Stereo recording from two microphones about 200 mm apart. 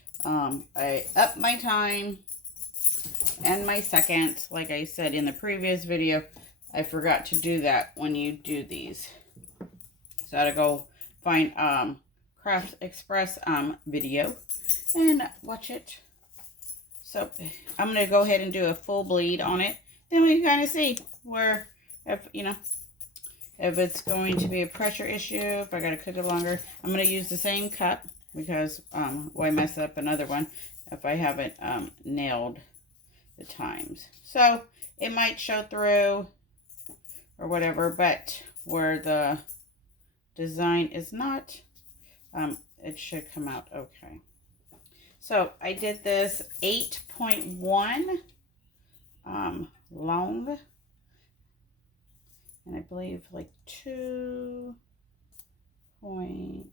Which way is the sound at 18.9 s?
40° left (ahead or behind).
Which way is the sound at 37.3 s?
40° left (ahead or behind).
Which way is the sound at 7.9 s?
30° left (ahead or behind).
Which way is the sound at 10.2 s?
40° left (ahead or behind).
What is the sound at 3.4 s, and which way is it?
Speech, 40° left (ahead or behind).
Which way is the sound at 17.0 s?
40° left (ahead or behind).